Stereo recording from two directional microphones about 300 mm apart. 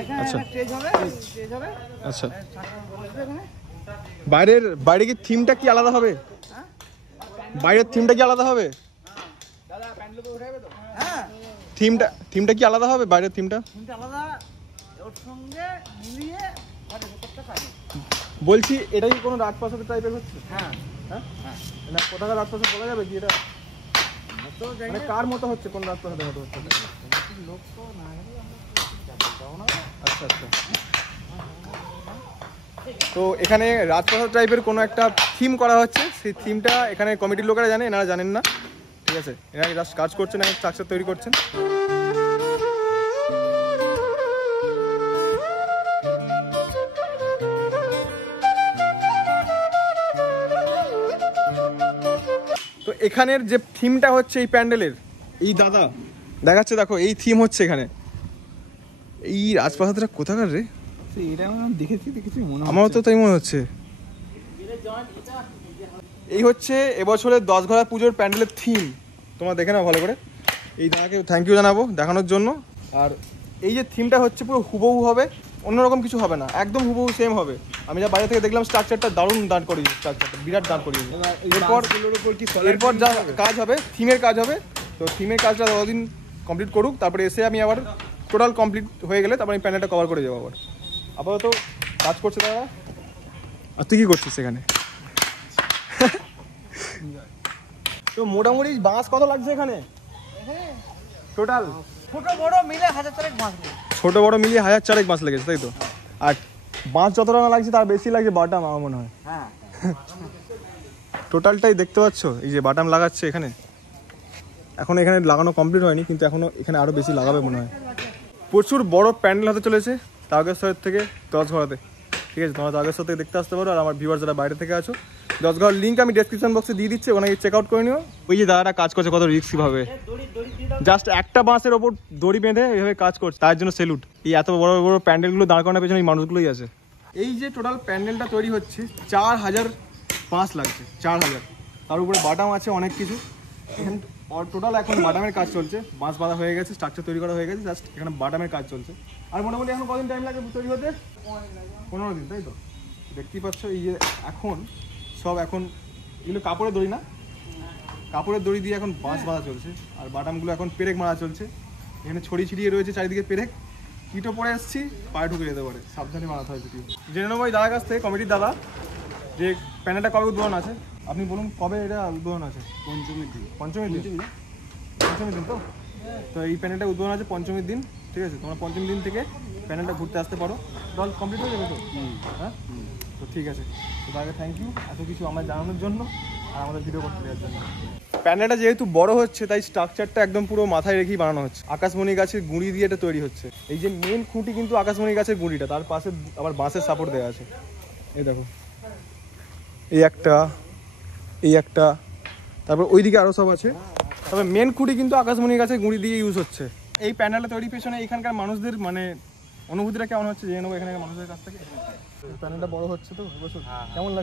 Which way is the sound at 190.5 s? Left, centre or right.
Centre.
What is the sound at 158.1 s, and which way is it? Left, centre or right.
Speech, centre.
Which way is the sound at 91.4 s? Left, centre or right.
Right.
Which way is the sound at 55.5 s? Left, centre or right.
Left.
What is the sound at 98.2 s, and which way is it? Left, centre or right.
Speech, centre.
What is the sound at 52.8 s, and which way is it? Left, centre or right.
Speech, centre.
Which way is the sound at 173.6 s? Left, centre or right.
Centre.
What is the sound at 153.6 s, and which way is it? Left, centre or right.
Speech, centre.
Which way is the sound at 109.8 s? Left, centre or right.
Centre.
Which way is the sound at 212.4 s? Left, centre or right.
Centre.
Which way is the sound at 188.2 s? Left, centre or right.
Centre.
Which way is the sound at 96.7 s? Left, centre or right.
Centre.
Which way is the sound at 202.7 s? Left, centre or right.
Centre.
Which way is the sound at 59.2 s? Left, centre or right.
Centre.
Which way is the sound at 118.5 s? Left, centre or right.
Centre.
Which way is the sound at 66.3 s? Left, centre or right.
Centre.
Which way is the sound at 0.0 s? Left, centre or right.
Centre.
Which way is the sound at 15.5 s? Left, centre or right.
Centre.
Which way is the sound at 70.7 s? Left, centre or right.
Left.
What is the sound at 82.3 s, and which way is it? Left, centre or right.
Speech, right.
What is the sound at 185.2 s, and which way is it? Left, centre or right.
A man's voice, centre.